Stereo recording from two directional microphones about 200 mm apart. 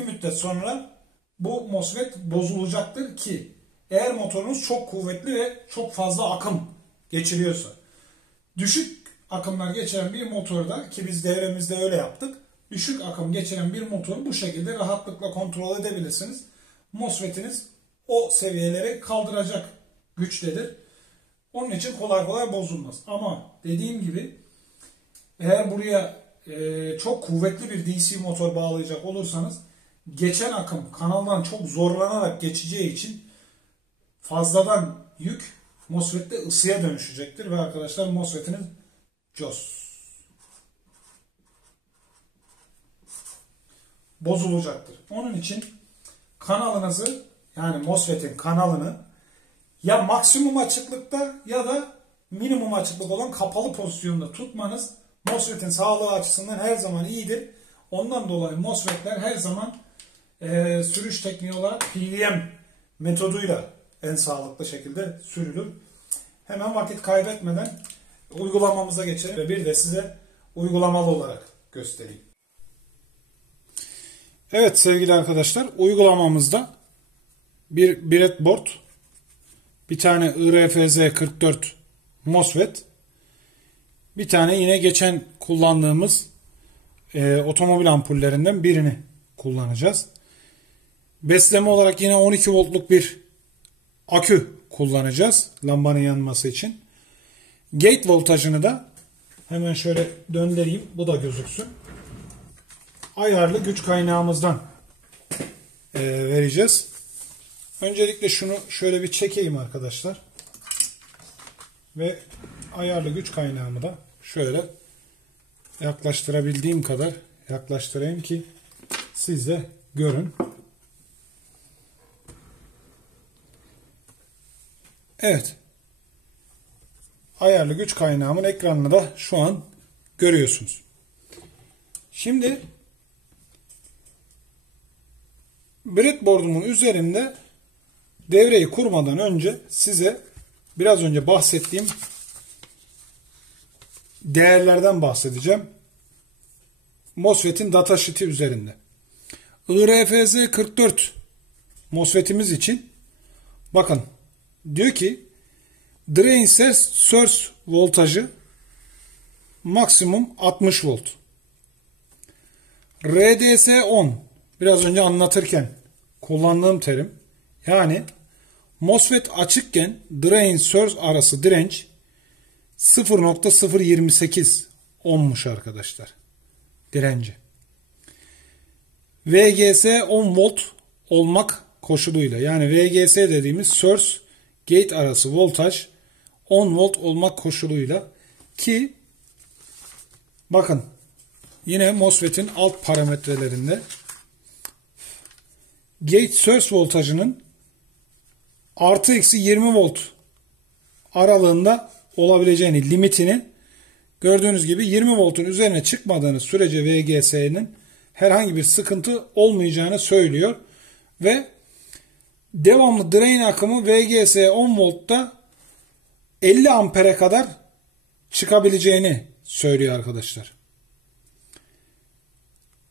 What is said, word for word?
Bir müddet sonra bu MOSFET bozulacaktır ki eğer motorunuz çok kuvvetli ve çok fazla akım geçiriyorsa. Düşük akımlar geçiren bir motorda, ki biz devremizde öyle yaptık, düşük akım geçiren bir motoru bu şekilde rahatlıkla kontrol edebilirsiniz. MOSFET'iniz o seviyeleri kaldıracak güçtedir. Onun için kolay kolay bozulmaz. Ama dediğim gibi eğer buraya e, çok kuvvetli bir D C motor bağlayacak olursanız geçen akım kanaldan çok zorlanarak geçeceği için fazladan yük MOSFET'te ısıya dönüşecektir ve arkadaşlar MOSFET'iniz cos bozulacaktır. Onun için kanalınızı, yani MOSFET'in kanalını ya maksimum açıklıkta ya da minimum açıklık olan kapalı pozisyonda tutmanız MOSFET'in sağlığı açısından her zaman iyidir. Ondan dolayı MOSFET'ler her zaman e, sürüş tekniği olarak P V M metoduyla en sağlıklı şekilde sürülür. Hemen vakit kaybetmeden uygulamamıza geçelim ve bir de size uygulamalı olarak göstereyim. Evet sevgili arkadaşlar, uygulamamızda bir breadboard, bir tane I R F Z kırk dört MOSFET, bir tane yine geçen kullandığımız e, otomobil ampullerinden birini kullanacağız. Besleme olarak yine on iki voltluk bir akü kullanacağız lambanın yanması için. Gate voltajını da hemen şöyle döndüreyim, bu da gözüksün. Ayarlı güç kaynağımızdan e, vereceğiz. Öncelikle şunu şöyle bir çekeyim arkadaşlar. Ve ayarlı güç kaynağımı da şöyle yaklaştırabildiğim kadar yaklaştırayım ki siz de görün. Evet. Ayarlı güç kaynağımın ekranını da şu an görüyorsunuz. Şimdi breadboard'umun üzerinde devreyi kurmadan önce size biraz önce bahsettiğim değerlerden bahsedeceğim. MOSFET'in datasheet'i üzerinde. I R F Z kırk dört MOSFET'imiz için bakın diyor ki drain source voltajı maksimum altmış volt. R D S on biraz önce anlatırken kullandığım terim, yani MOSFET açıkken drain source arası direnç sıfır nokta sıfır yirmi sekiz ohm'muş arkadaşlar. Direnci. V G S on volt olmak koşuluyla, yani V G S dediğimiz source gate arası voltaj on volt olmak koşuluyla, ki bakın yine MOSFET'in alt parametrelerinde gate source voltajının artı eksi yirmi volt aralığında olabileceğini, limitini gördüğünüz gibi yirmi voltun üzerine çıkmadığınız sürece V G S'nin herhangi bir sıkıntı olmayacağını söylüyor. Ve devamlı drain akımı V G S on voltta elli ampere kadar çıkabileceğini söylüyor arkadaşlar.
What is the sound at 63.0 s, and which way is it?
Speech, 15° left (ahead or behind).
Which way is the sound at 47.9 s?
15° left (ahead or behind).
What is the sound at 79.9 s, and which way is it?
Speech, 45° right (ahead or behind).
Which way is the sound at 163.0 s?
50° right (ahead or behind).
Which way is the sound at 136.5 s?
45° right (ahead or behind).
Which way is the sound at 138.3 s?
45° right (ahead or behind).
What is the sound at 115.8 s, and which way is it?
Speech, 50° right (ahead or behind).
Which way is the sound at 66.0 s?
15° left (ahead or behind).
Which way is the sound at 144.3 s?
50° right (ahead or behind).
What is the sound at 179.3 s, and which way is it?
Speech, 50° right (ahead or behind).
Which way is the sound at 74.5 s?
45° right (ahead or behind).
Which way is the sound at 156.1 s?
50° right (ahead or behind).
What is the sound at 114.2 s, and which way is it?
Speech, 50° right (ahead or behind).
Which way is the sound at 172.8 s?
45° right (ahead or behind).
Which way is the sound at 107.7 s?
45° right (ahead or behind).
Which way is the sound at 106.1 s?
50° right (ahead or behind).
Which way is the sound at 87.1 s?
45° right (ahead or behind).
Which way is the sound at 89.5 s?
40° right (ahead or behind).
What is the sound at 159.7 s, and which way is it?
Speech, 50° right (ahead or behind).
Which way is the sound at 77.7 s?
50° right (ahead or behind).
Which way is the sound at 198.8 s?
50° right (ahead or behind).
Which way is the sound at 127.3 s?
50° right (ahead or behind).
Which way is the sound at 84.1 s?
45° right (ahead or behind).